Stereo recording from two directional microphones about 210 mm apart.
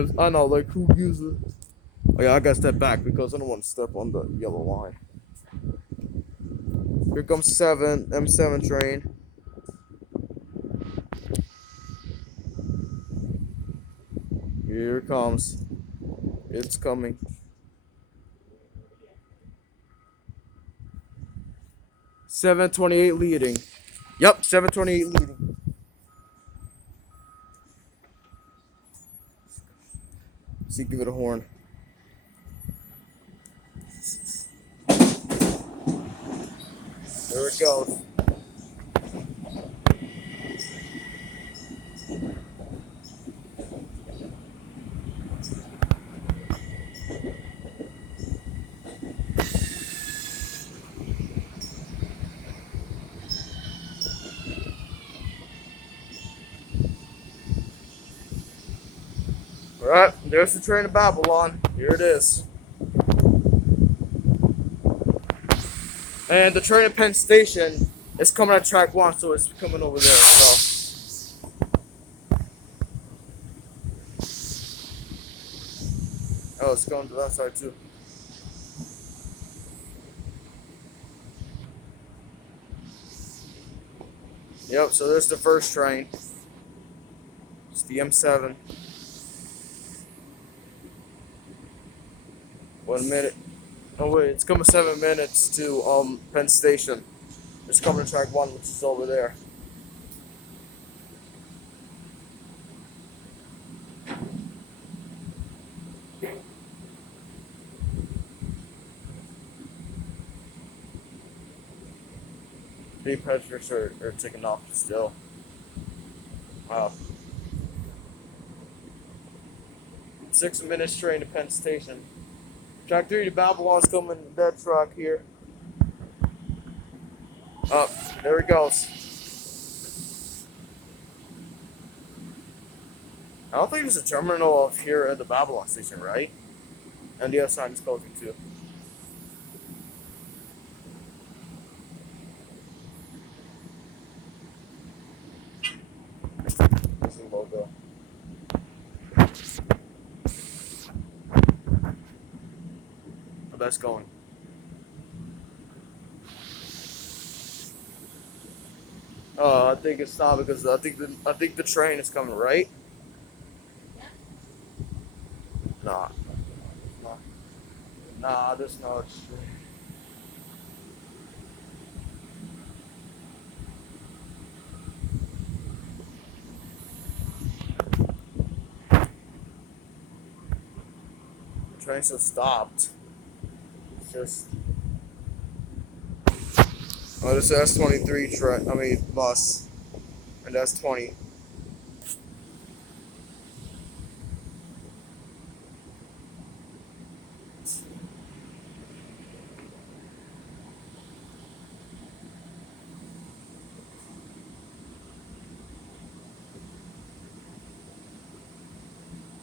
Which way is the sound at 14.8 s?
25° left (ahead or behind).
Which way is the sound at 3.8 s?
25° left (ahead or behind).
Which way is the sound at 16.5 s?
20° left (ahead or behind).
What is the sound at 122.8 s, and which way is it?
Speech, 45° left (ahead or behind).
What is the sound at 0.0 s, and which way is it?
Speech, 40° left (ahead or behind).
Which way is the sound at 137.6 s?
10° left (ahead or behind).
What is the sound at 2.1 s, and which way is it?
Speech, 60° left (ahead or behind).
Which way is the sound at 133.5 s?
25° left (ahead or behind).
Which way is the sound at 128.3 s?
15° left (ahead or behind).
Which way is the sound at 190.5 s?
5° left (ahead or behind).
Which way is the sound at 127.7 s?
20° left (ahead or behind).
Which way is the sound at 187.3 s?
Centre (ahead or behind).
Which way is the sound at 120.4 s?
40° left (ahead or behind).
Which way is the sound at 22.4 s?
25° left (ahead or behind).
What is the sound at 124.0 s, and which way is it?
Speech, 15° left (ahead or behind).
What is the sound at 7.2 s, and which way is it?
Speech, 20° left (ahead or behind).